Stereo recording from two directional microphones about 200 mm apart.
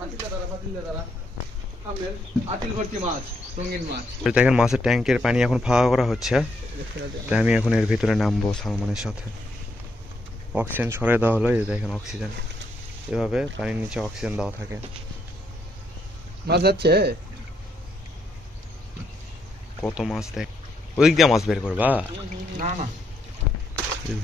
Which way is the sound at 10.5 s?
10° right (ahead or behind).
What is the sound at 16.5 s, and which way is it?
Speech, 55° right (ahead or behind).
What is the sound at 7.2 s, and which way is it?
Speech, 5° right (ahead or behind).